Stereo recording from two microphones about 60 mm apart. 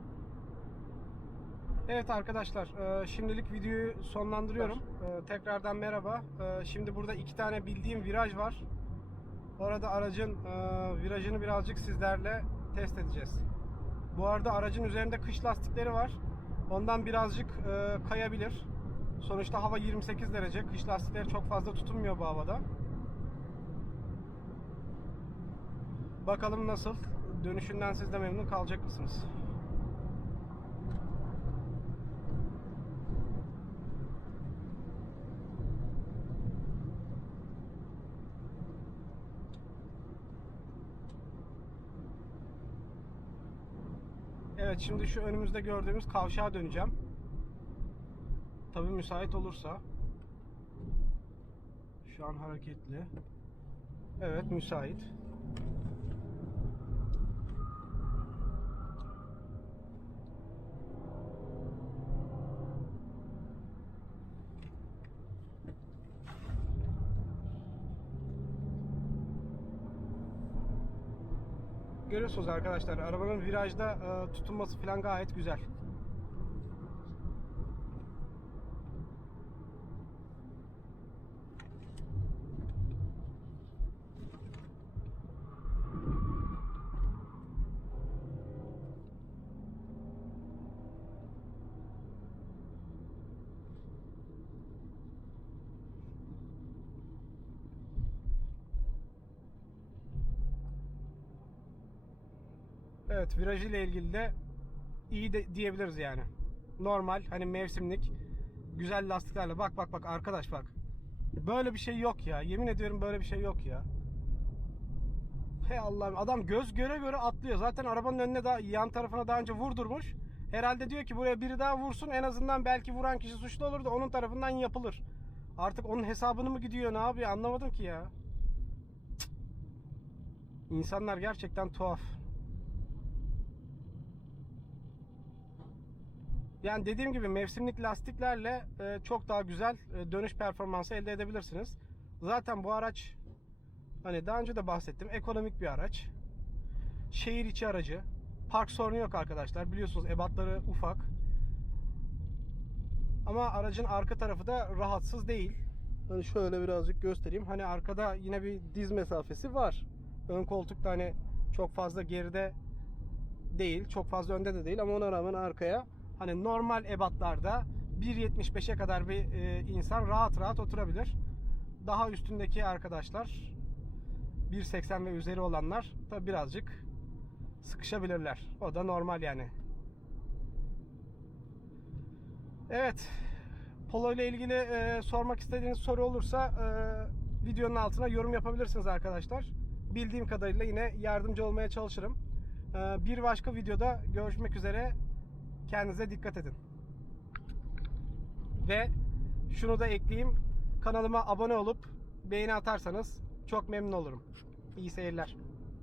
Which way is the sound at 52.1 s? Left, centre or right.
Centre.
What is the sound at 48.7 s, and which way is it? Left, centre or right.
Speech, centre.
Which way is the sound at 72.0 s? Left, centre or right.
Centre.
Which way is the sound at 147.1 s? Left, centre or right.
Centre.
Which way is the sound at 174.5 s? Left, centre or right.
Centre.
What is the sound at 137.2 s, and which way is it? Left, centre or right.
Speech, centre.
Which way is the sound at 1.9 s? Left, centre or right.
Centre.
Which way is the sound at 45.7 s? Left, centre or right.
Centre.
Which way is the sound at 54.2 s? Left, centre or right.
Centre.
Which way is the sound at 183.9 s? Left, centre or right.
Centre.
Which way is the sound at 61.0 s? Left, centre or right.
Centre.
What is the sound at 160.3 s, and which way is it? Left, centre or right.
Speech, centre.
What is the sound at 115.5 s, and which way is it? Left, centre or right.
Speech, centre.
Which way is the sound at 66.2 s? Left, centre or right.
Centre.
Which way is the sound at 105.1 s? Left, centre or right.
Centre.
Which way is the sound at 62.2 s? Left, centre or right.
Centre.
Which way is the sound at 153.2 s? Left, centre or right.
Centre.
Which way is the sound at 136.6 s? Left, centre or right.
Centre.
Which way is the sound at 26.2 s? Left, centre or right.
Centre.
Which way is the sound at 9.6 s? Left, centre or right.
Centre.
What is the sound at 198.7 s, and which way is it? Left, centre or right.
Speech, centre.